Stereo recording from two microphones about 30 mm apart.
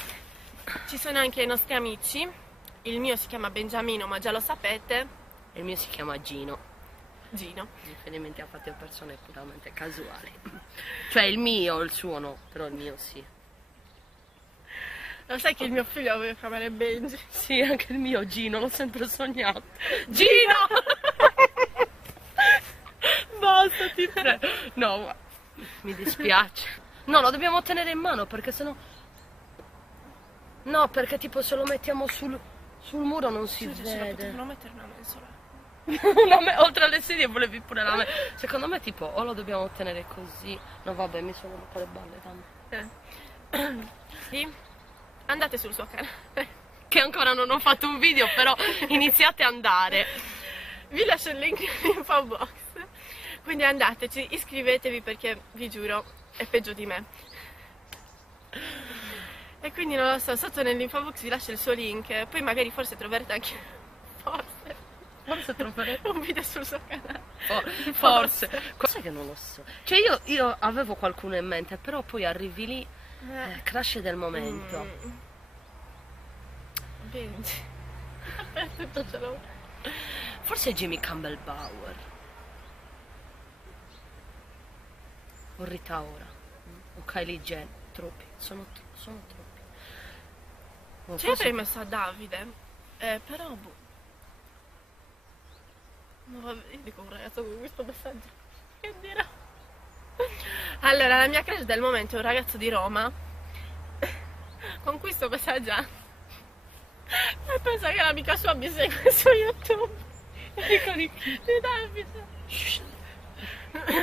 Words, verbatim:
Ci sono anche i nostri amici. Il mio si chiama Beniamino, ma già lo sapete. E il mio si chiama Gino. Gino. Riferimenti a fatti persone puramente casuali. Cioè il mio, il suo no, però il mio sì. Lo sai che il mio figlio vuole chiamare Benji? Sì, anche il mio Gino, l'ho sempre sognato. Gino! Basta, ti prego. No, mi dispiace. No, lo dobbiamo tenere in mano perché sennò... No, perché tipo se lo mettiamo sul, sul muro non si sì, vede. Potremmo mettere una mensola. Una me oltre alle sedie volevi pure la mensola. Secondo me tipo o lo dobbiamo tenere così. No vabbè, mi sono rotte le balle tanto. Eh. Sì? Andate sul suo canale. Che ancora non ho fatto un video, però iniziate ad andare. Vi lascio il link nell'info box. Quindi andateci, iscrivetevi perché vi giuro è peggio di me. E quindi non lo so, sotto nell'info box vi lascio il suo link. Poi magari forse troverete anche forse Forse troverete un video sul suo canale. Oh, forse Cosa che non lo so. Cioè io, io avevo qualcuno in mente, però poi arrivi lì eh, crash del momento. mm. Benji. Tutto ce l'ho. Forse Jimmy Campbell Bower o Rita Ora o Kylie Jenner. Troppi, sono, sono troppi. Oh, ci avrei messo a Davide, eh, però boh. No, vabbè, io dico un ragazzo con questo messaggio. Che dirò? Allora, la mia crush del momento è un ragazzo di Roma. Con questo messaggio. E pensa che l'amica sua mi segue su YouTube. E dico di chi? Di Davide.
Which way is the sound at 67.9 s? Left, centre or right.
Centre.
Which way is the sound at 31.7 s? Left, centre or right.
Left.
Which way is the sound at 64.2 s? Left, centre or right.
Centre.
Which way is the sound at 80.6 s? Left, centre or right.
Left.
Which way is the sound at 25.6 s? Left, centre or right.
Centre.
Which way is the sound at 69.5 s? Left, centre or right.
Left.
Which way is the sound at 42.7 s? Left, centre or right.
Centre.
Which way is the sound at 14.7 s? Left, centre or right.
Centre.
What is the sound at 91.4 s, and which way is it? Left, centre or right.
Speech, centre.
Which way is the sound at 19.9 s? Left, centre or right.
Centre.